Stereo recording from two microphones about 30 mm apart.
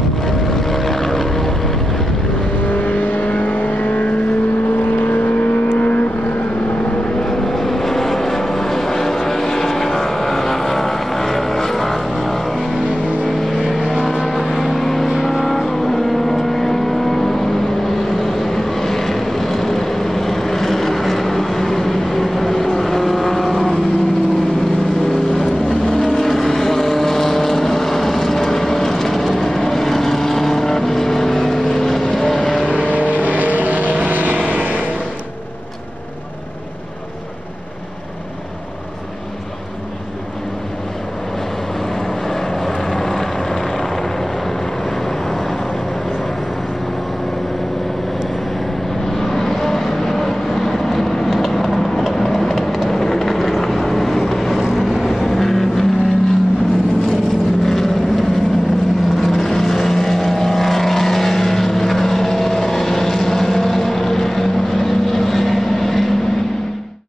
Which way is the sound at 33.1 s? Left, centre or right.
Right.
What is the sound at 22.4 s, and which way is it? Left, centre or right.
Vehicle, centre.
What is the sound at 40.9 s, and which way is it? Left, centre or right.
Vehicle, centre.